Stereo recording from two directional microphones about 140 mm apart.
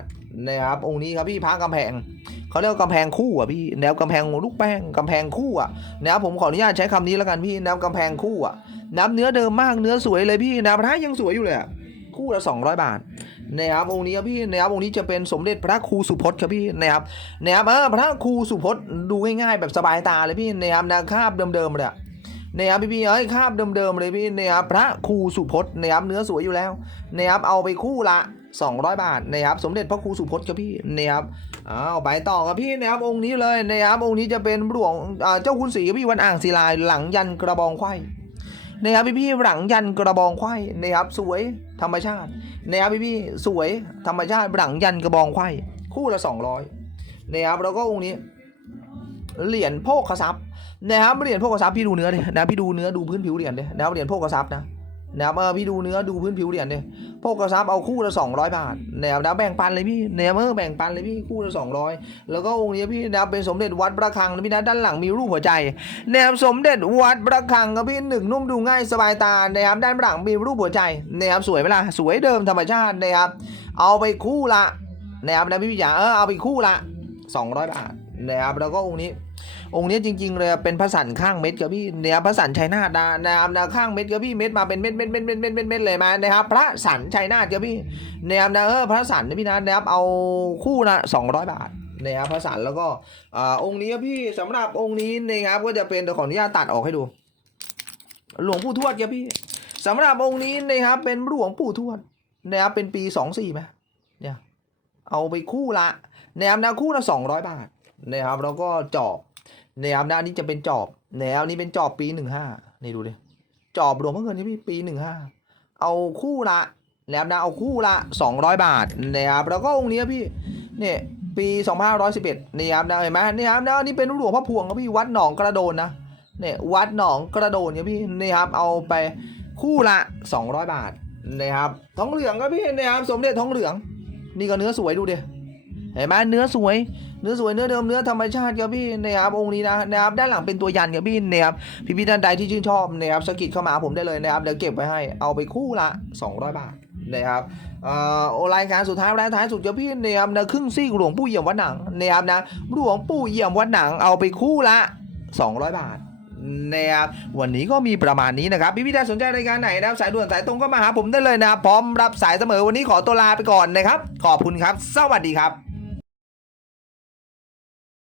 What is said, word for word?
นะครับองค์นี้ครับพี่พระกำแพงเขาเรียกกำแพงคู่อ่ะพี่แนวกำแพงลูกแป้งกำแพงคู่อ่ะนะครับผมขออนุญาตใช้คำนี้แล้วกันพี่แนวกำแพงคู่อ่ะนับเนื้อเดิมมากเนื้อสวยเลยพี่นะพระยังสวยอยู่เลยคู่ละสองร้อยบาทนะครับองค์นี้ครับพี่นะครับองค์นี้จะเป็นสมเด็จพระครูสุพจน์ครับพี่นะครับนะครับพระครูสุพจน์ดูง่ายๆแบบสบายตาเลยพี่นะครับนะคาบเดิมๆเลยนะครับพี่พี่เอ้ยคาบเดิมๆเลยพี่นะครับพระครูสุพจน์นะครับเนื้อสวยอยู่แล้วนะครับเอาไปคู่ละสองร้อยบาทนะครับสมเด็จพระครูสุพจน์ครับพี่นะครับเอาไปต่อครับพี่นะครับองค์นี้เลยนะครับองค์นี้จะเป็นหลวงเจ้าคุณศรีครับพี่วัดอ่างศิลาหลังยันกระบองไขว้นะครับพี่พี่หลังยันกระบองไขว้นะครับสวยธรรมชาตินะครับพี่พี่สวยธรรมชาติหลังยันกระบองไขว้คู่ละสองร้อยนะครับแล้วก็องค์นี้เหรียญโภคทรัพย์นะครับเหรียญโภคทรัพย์พี่ดูเนื้อเลยนะพี่ดูเนื้อดูพื้นผิวเหรียญเลยนะครับเหรียญโภคทรัพย์นะนะครับพี่ดูเนื้อดูพื้นผิวเหรียญเลยโภคทรัพย์เอาคู่ละสองร้อยบาทนะครับนะแบ่งปันเลยพี่นะครับแบ่งปันเลยพี่คู่ละสองร้อยแล้วก็องค์นี้พี่นะครับเป็นสมเด็จวัดประฆังนะพี่นะด้านหลังมีรูปหัวใจนะครับสมเด็จวัดประฆังครับพี่หนึ่งนุ่มดูง่ายสบายตานะครับด้านหลังมีรูปหัวใจนะครับสวยไหมล่ะสวยเดิมธรรมชาตินะครับเอาไปคู่ละนะครับนะพี่จ๋าเออเอาไปคู่ละสองร้อยบาทนะครับแล้วก็องค์นี้องค์นี้จริงๆเลยเป็นพระสันข้างเม็ดครับพี่เนี่ยพระสันชัยนาทนะนะครับนะข้างเม็ดครับพี่เม็ดมาเป็นเม็ดเม็ดเม็ดเม็ดเม็ดเม็ดเม็ดเลยมานะครับพระสันชัยนาทครับพี่เนี่ยนะเออพระสันนะพี่นะนะครับเอาคู่ละสองร้อยบาทนะครับพระสันแล้วก็อ่าองค์นี้ครับพี่สำหรับองค์นี้นะครับก็จะเป็นขออนุญาตตัดออกให้ดูหลวงปู่ทวดครับพี่สำหรับองค์นี้นะครับเป็นหลวงปู่ทวดนะครับเป็นปีสองสี่ไหมเนี่ยเอาไปคู่ละนะครับนะคู่ละสองร้อยบาทนะครับแล้วก็จอบแนวด้านนี้จะเป็นจอบแนวนี้เป็นจอบปีหนึ่งห้านี่ดูดิจอบรวมเงินที่พี่ปีหนึ่งห้าเอาคู่ละแล้วนะเอาคู่ละสองร้อยบาทนะครับแล้วก็องค์นี้พี่เนี่ยปีสองพันห้าร้อยสิบเอ็ดนี่ครับนะเห็นไหมนี่ครับนะนี่เป็นหลวงพ่อพวงครับพี่วัดหนองกระโดนนะเนี่ยวัดหนองกระโดนครับพี่นี่ครับเอาไปคู่ละสองร้อยบาทนะครับทองเหลืองครับพี่นะครับสมเด็จทองเหลืองนี่ก็เนื้อสวยดูดิเห็นไหมเนื้อสวยเนื้อสวยเนื้อเดิมเนื้อธรรมชาติครับพี่นะครับองค์นี้นะนะครับด้านหลังเป็นตัวยันครับพี่นะครับพี่พี่ท่านใดที่ชื่นชอบนะครับสกิดเข้ามาผมได้เลยนะครับเดี๋ยวเก็บไว้ให้เอาไปคู่ละสองร้อยบาทนะครับเอ่อรายการสุดท้ายรายท้ายสุดครับพี่นะครับนะครึ่งซี่หลวงปู่เยี่ยมวัดหนังนะครับนะหลวงปู่เยี่ยมวัดหนังเอาไปคู่ละสองร้อยบาทนะครับวันนี้ก็มีประมาณนี้นะครับพี่พี่ท่านสนใจรายการไหนนะครับสายด่วนสายตรงก็มาหาผมได้เลยนะครับพร้อมรับสายเสมอวันนี้ขอตัวลาไปก่อนนะครับขอบคุณครับสวัสดีครับ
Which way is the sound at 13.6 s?
35° left (ahead or behind).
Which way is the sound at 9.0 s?
40° left (ahead or behind).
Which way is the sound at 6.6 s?
50° left (ahead or behind).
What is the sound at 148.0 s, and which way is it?
Speech, 35° left (ahead or behind).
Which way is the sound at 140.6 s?
60° left (ahead or behind).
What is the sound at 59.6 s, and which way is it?
Speech, 55° left (ahead or behind).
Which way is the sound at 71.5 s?
60° left (ahead or behind).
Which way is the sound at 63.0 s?
30° left (ahead or behind).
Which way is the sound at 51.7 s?
60° left (ahead or behind).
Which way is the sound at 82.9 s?
40° left (ahead or behind).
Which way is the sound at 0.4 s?
30° left (ahead or behind).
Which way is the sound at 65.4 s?
60° left (ahead or behind).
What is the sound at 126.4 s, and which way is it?
Speech, 35° left (ahead or behind).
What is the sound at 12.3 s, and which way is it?
Speech, 40° left (ahead or behind).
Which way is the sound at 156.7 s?
70° left (ahead or behind).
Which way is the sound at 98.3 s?
35° left (ahead or behind).